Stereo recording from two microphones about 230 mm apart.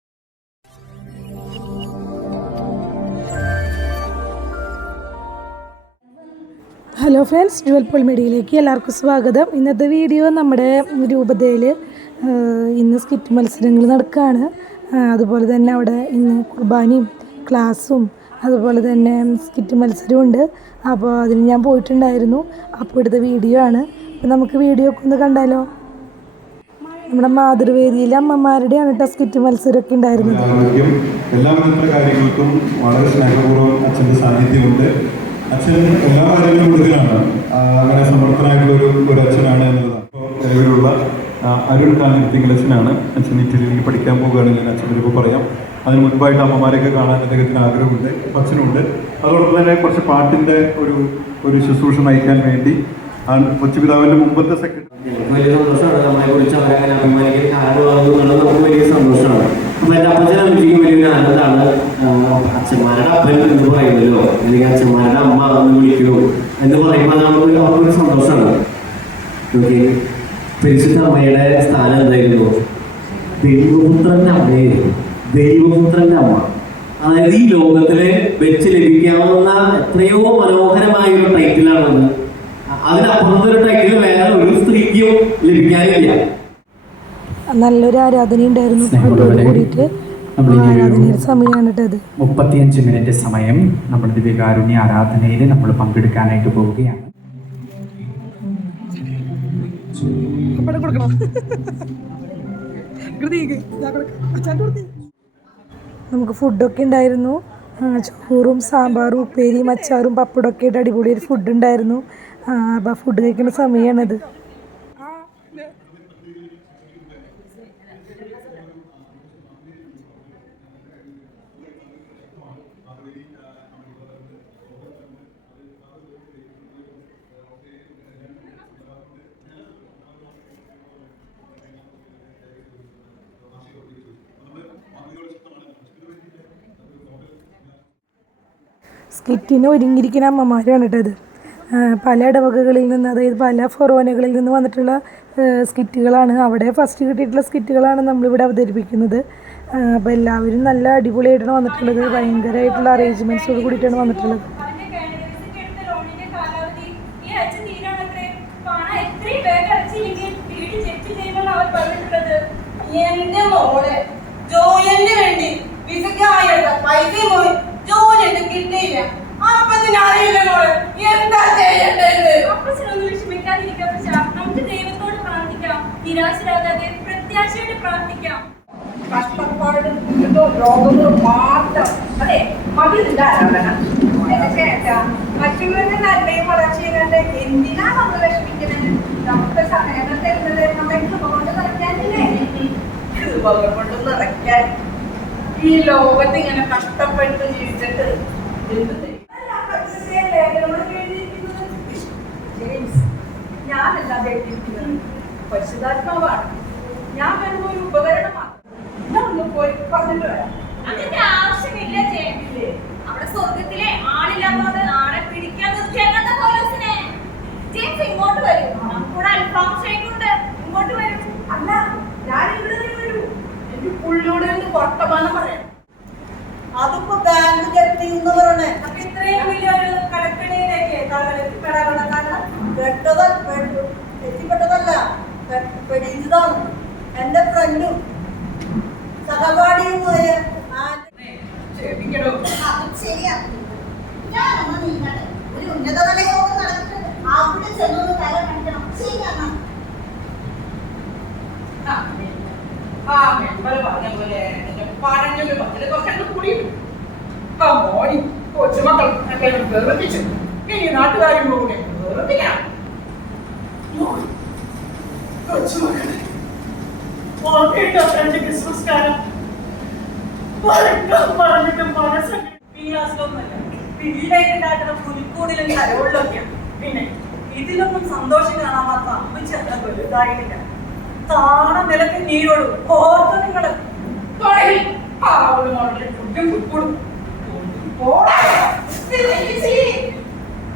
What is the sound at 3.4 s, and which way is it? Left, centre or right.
Music, centre.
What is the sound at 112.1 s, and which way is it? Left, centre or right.
Speech, centre.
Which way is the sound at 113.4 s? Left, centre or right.
Centre.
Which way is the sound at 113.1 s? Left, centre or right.
Centre.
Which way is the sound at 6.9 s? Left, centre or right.
Centre.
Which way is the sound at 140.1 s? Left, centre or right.
Centre.